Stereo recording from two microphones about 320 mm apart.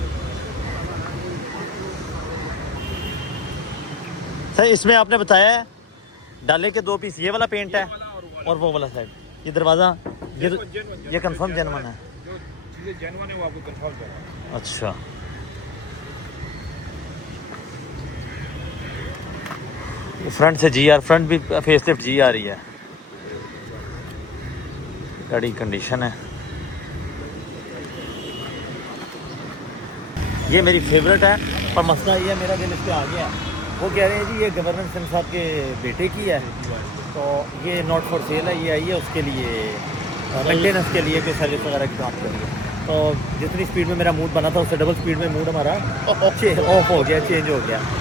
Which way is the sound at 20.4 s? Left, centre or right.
Centre.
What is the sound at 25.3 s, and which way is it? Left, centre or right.
Speech, centre.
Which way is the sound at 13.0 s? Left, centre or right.
Right.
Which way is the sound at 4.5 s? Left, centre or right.
Centre.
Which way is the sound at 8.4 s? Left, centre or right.
Centre.